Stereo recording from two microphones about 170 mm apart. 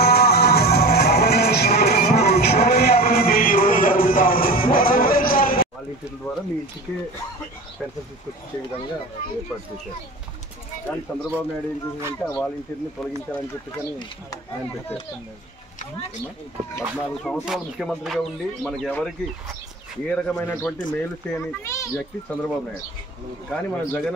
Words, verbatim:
వాలంటీర్ల ద్వారా మీ ఇంటికే పెన్షన్ తీసుకొచ్చే విధంగా ఏర్పాటు చేశారు. కానీ చంద్రబాబు నాయుడు ఏం చేసిందంటే ఆ వాలంటీర్ని తొలగించాలని చెప్పి కానీ ఆయన పెట్టారు. పద్నాలుగు సంవత్సరాలు ముఖ్యమంత్రిగా ఉండి మనకి ఎవరికి ఏ రకమైనటువంటి మేలు చేయని వ్యక్తి చంద్రబాబు నాయుడు. కానీ మన జగన్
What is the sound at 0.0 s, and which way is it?
Music, 65° left (ahead or behind).